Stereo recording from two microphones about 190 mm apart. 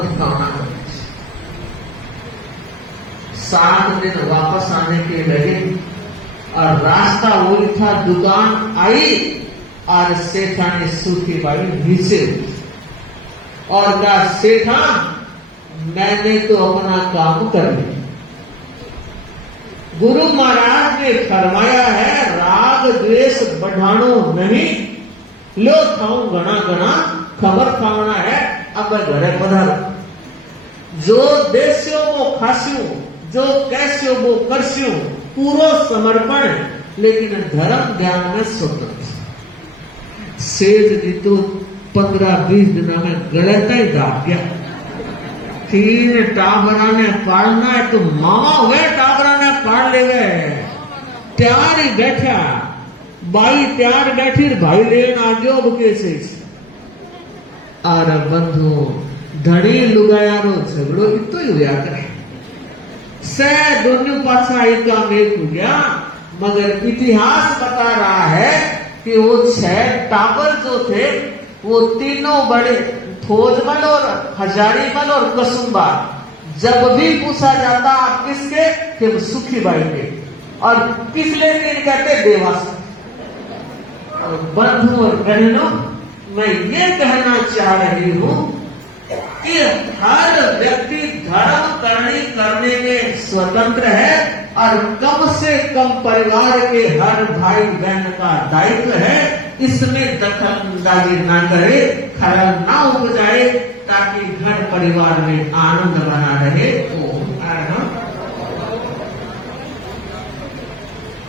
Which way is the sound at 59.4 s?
70° left (ahead or behind).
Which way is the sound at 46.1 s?
65° left (ahead or behind).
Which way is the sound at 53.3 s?
50° left (ahead or behind).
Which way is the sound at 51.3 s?
60° left (ahead or behind).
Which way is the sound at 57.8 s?
60° left (ahead or behind).